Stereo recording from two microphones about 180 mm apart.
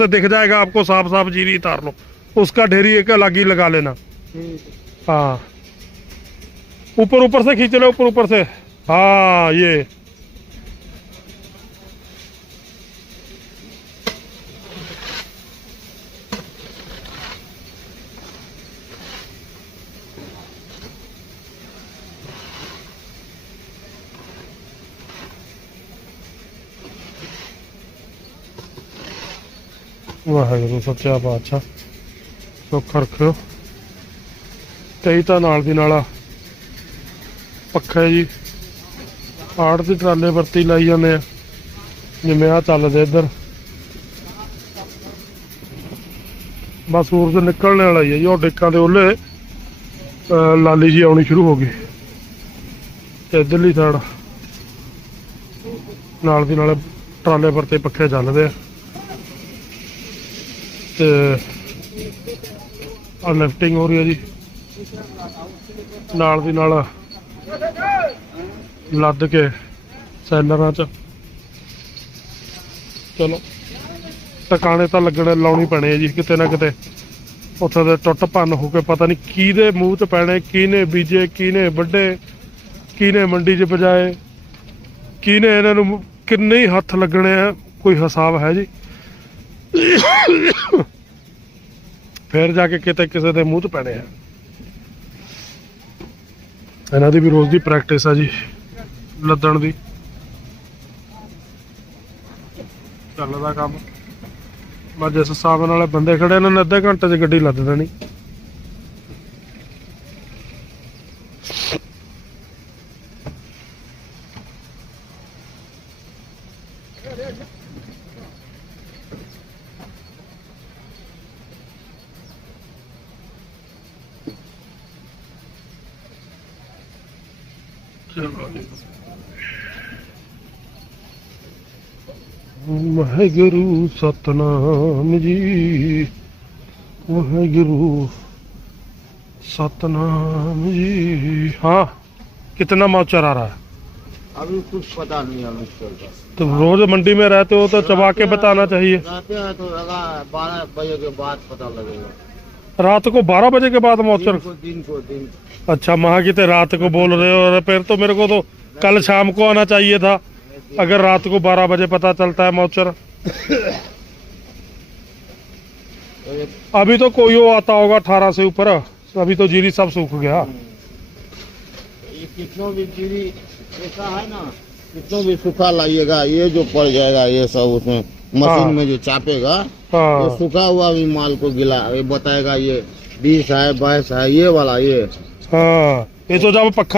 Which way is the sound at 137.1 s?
20° right (ahead or behind).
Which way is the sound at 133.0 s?
15° left (ahead or behind).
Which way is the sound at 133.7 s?
5° left (ahead or behind).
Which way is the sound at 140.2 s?
Centre (ahead or behind).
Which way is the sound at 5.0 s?
15° left (ahead or behind).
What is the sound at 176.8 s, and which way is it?
A man's voice, 35° left (ahead or behind).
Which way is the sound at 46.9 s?
5° left (ahead or behind).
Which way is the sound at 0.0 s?
20° left (ahead or behind).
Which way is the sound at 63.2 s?
15° left (ahead or behind).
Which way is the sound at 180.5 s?
35° left (ahead or behind).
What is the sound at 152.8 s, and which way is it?
Speech, 10° left (ahead or behind).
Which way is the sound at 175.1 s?
5° left (ahead or behind).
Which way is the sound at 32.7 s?
20° left (ahead or behind).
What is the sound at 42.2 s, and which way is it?
Speech, 20° left (ahead or behind).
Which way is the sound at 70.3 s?
25° left (ahead or behind).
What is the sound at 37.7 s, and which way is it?
Speech, 20° left (ahead or behind).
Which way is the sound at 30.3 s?
10° left (ahead or behind).